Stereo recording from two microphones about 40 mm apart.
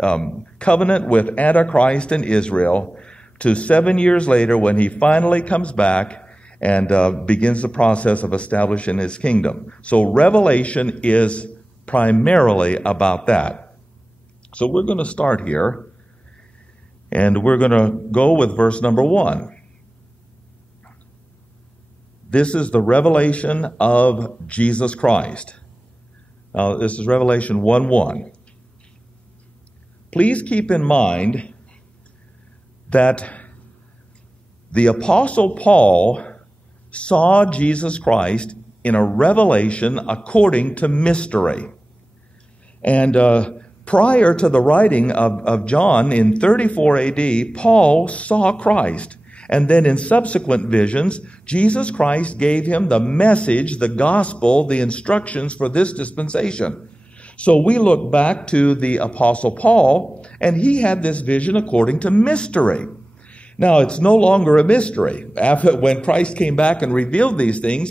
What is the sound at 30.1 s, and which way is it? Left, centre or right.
Speech, left.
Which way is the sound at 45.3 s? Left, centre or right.
Left.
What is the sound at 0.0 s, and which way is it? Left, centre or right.
A man's voice, left.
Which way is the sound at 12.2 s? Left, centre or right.
Left.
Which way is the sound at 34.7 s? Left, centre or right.
Left.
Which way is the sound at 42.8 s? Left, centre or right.
Left.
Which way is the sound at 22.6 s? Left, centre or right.
Left.